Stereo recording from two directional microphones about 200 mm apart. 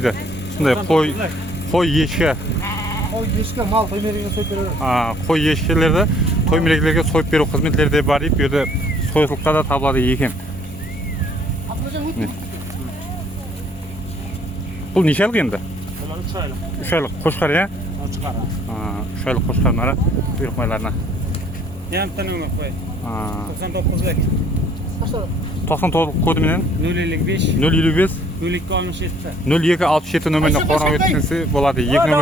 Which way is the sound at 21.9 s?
55° right (ahead or behind).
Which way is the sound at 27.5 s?
5° left (ahead or behind).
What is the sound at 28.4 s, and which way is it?
Speech, 65° right (ahead or behind).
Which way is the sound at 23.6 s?
55° right (ahead or behind).